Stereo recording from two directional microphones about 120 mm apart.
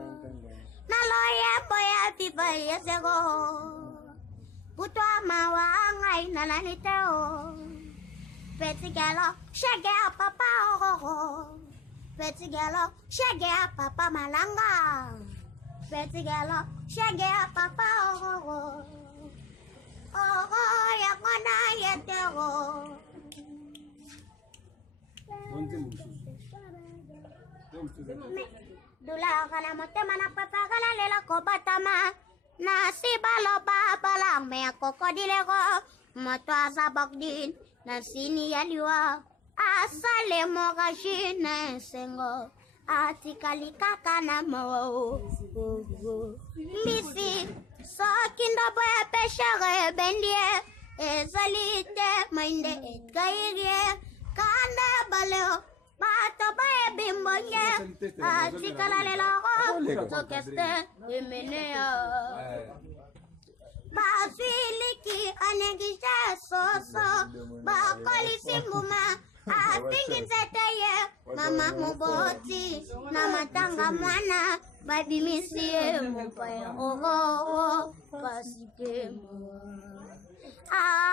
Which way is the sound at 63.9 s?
20° left (ahead or behind).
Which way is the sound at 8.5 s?
15° left (ahead or behind).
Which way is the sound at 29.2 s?
20° left (ahead or behind).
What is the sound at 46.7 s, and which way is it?
Music, 15° left (ahead or behind).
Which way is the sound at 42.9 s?
15° left (ahead or behind).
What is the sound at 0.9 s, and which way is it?
Child singing, 15° left (ahead or behind).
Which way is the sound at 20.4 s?
30° left (ahead or behind).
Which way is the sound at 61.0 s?
15° left (ahead or behind).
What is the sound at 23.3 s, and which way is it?
Music, 20° right (ahead or behind).